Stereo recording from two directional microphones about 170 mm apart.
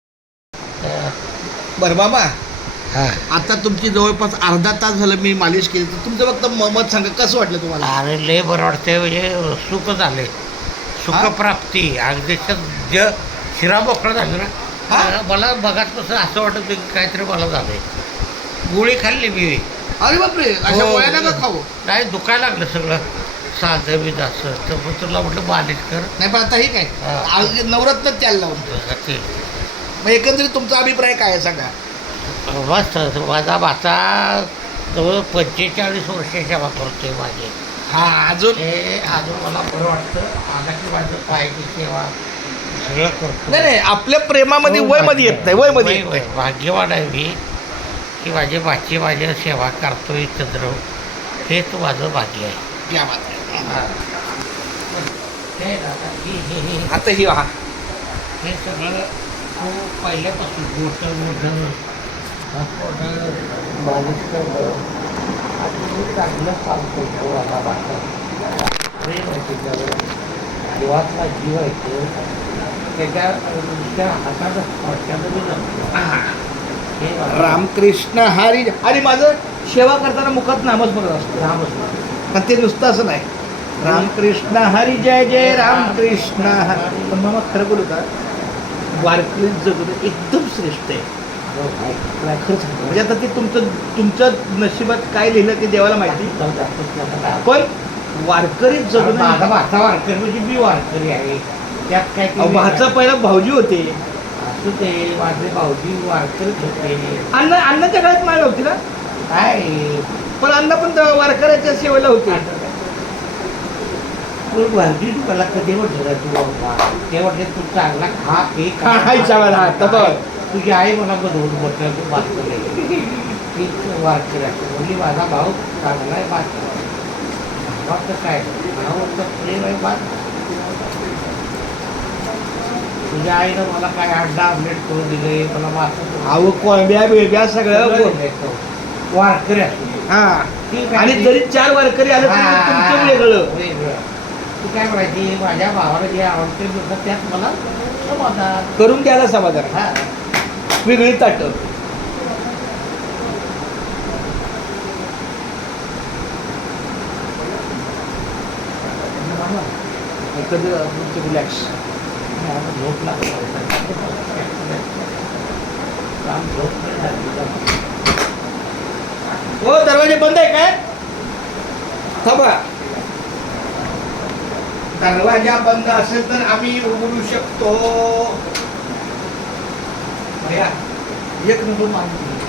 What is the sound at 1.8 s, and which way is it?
A man's voice, 15° right (ahead or behind).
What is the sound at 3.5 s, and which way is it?
A man's voice, 30° right (ahead or behind).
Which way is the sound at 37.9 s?
25° right (ahead or behind).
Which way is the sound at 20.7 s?
20° right (ahead or behind).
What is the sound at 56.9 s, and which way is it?
Speech, 10° right (ahead or behind).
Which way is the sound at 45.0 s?
30° left (ahead or behind).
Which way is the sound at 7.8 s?
5° left (ahead or behind).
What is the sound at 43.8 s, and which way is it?
Speech, centre (ahead or behind).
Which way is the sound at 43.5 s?
15° right (ahead or behind).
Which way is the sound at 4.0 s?
15° right (ahead or behind).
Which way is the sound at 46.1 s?
Centre (ahead or behind).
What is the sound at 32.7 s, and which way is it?
Speech, 5° left (ahead or behind).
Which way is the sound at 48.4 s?
5° right (ahead or behind).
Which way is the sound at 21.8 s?
10° left (ahead or behind).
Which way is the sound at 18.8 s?
Centre (ahead or behind).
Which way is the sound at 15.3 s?
10° right (ahead or behind).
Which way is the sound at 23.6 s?
10° left (ahead or behind).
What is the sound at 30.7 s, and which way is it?
Speech, 30° right (ahead or behind).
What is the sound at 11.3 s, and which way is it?
Speech, 5° left (ahead or behind).